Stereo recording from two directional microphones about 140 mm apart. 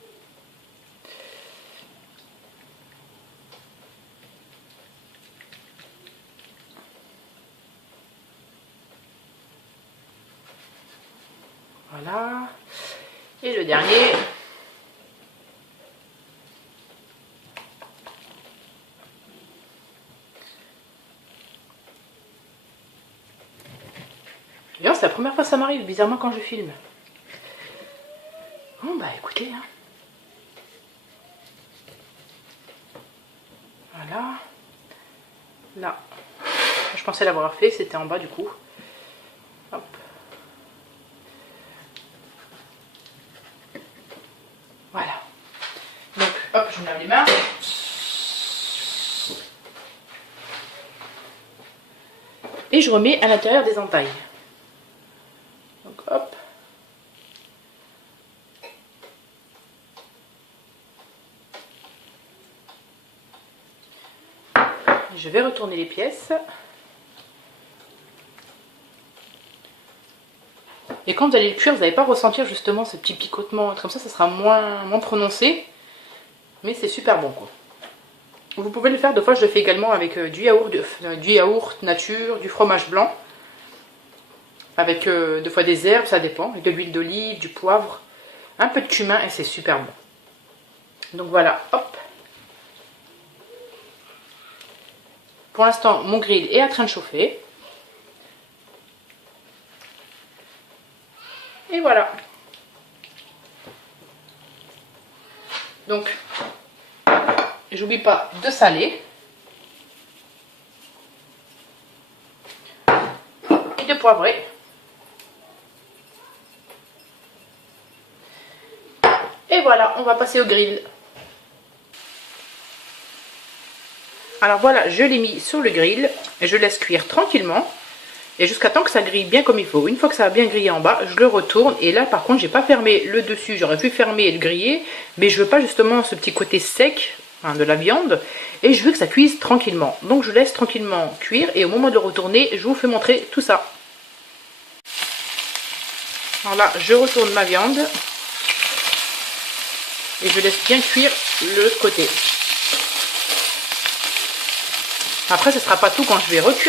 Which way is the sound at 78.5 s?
25° right (ahead or behind).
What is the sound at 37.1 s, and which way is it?
Speech, 10° right (ahead or behind).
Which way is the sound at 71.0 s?
35° right (ahead or behind).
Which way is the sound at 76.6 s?
30° right (ahead or behind).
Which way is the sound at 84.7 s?
25° right (ahead or behind).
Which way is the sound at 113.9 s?
10° right (ahead or behind).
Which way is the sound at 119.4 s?
20° right (ahead or behind).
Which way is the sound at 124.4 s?
15° left (ahead or behind).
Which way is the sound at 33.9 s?
20° right (ahead or behind).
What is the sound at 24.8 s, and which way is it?
Speech, 25° right (ahead or behind).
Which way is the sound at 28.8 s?
20° right (ahead or behind).